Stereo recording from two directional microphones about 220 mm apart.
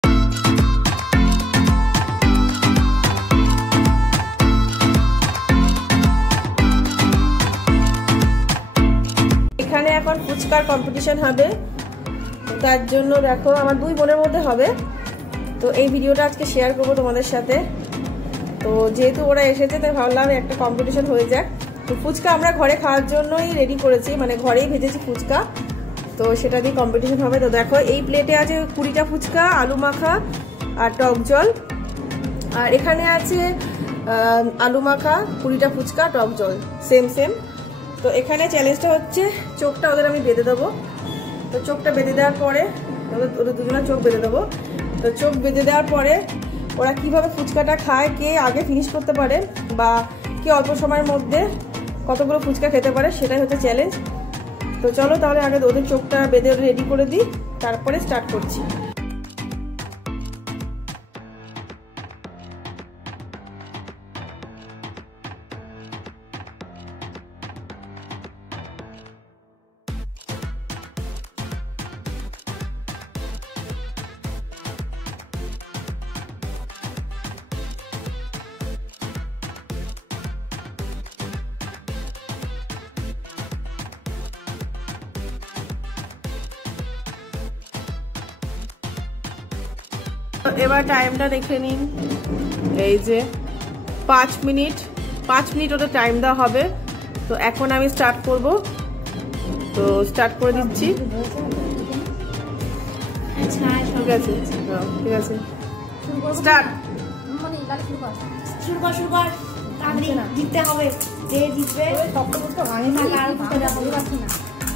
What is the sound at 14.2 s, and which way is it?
Speech, 10° left (ahead or behind).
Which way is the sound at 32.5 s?
10° left (ahead or behind).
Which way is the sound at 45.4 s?
20° left (ahead or behind).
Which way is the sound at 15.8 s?
10° left (ahead or behind).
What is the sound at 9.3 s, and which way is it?
Music, 10° left (ahead or behind).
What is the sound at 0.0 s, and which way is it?
Music, centre (ahead or behind).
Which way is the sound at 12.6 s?
20° left (ahead or behind).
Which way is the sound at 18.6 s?
10° left (ahead or behind).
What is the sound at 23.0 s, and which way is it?
Speech, 10° left (ahead or behind).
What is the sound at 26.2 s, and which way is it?
Speech, 15° left (ahead or behind).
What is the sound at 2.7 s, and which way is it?
Music, centre (ahead or behind).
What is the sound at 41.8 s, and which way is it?
Speech, 10° left (ahead or behind).